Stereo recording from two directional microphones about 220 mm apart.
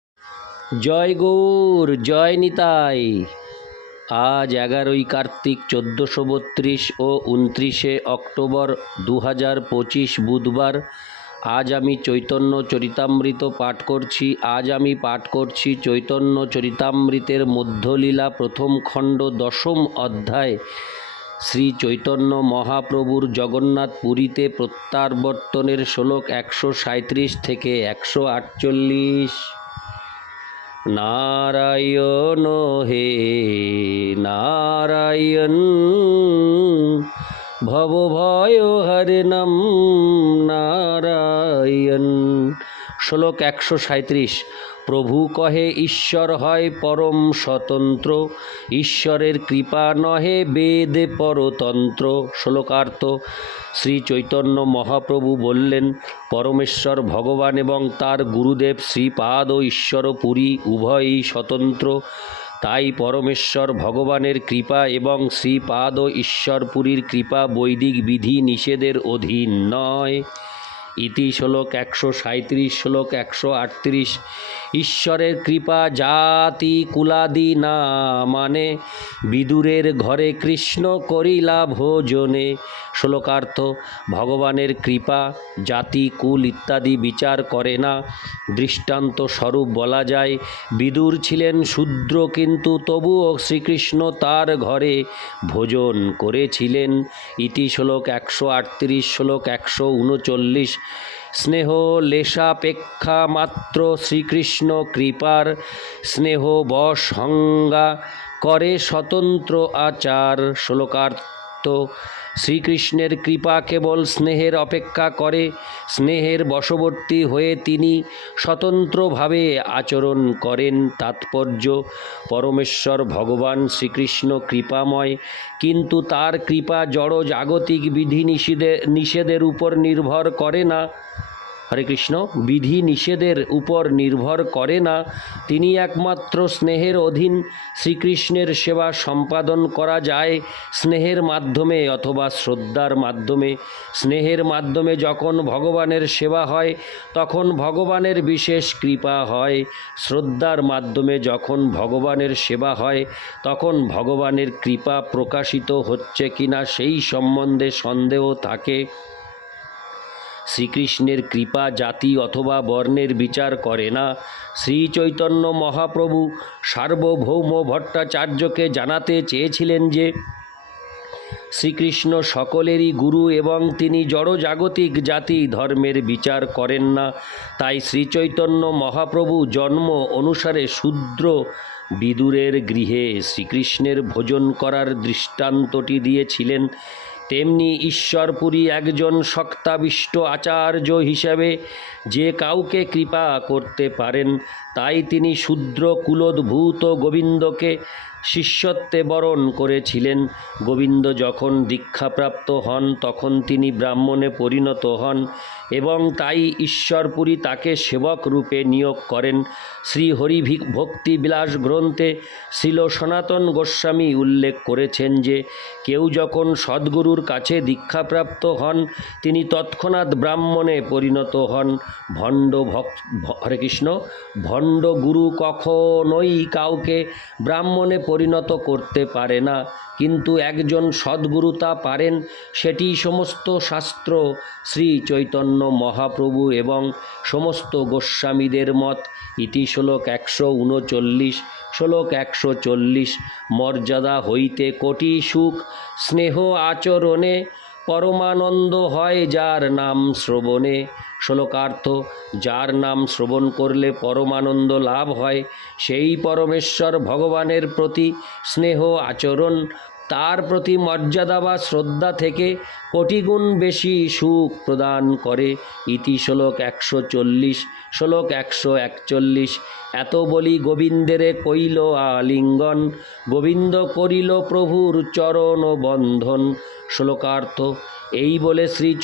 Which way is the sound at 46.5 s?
45° left (ahead or behind).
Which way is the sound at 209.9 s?
50° left (ahead or behind).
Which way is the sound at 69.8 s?
50° left (ahead or behind).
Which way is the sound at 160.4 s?
50° left (ahead or behind).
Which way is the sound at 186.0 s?
50° left (ahead or behind).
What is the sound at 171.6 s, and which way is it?
Speech, 50° left (ahead or behind).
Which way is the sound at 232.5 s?
50° left (ahead or behind).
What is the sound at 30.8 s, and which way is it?
Mantra, 45° left (ahead or behind).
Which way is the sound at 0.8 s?
40° left (ahead or behind).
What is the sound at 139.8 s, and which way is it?
Speech, 50° left (ahead or behind).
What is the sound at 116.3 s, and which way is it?
Speech, 45° left (ahead or behind).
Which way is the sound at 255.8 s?
50° left (ahead or behind).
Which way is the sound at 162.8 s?
50° left (ahead or behind).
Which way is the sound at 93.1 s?
45° left (ahead or behind).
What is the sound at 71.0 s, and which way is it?
Speech, 50° left (ahead or behind).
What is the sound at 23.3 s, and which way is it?
Mantra, 45° left (ahead or behind).